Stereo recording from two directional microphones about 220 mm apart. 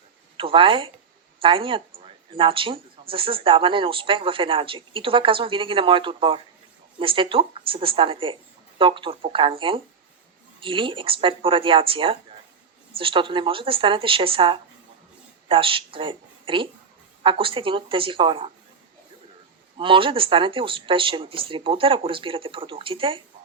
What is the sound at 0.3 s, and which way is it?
Speech, 25° right (ahead or behind).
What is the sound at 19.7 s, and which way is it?
Speech, 25° right (ahead or behind).